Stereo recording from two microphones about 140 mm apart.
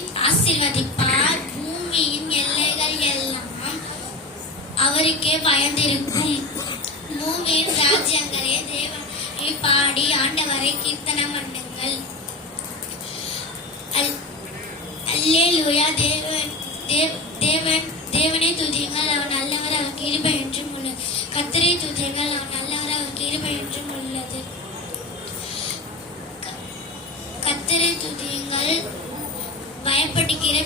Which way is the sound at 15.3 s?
45° left (ahead or behind).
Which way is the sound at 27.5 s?
45° left (ahead or behind).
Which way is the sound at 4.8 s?
45° left (ahead or behind).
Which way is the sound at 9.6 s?
45° left (ahead or behind).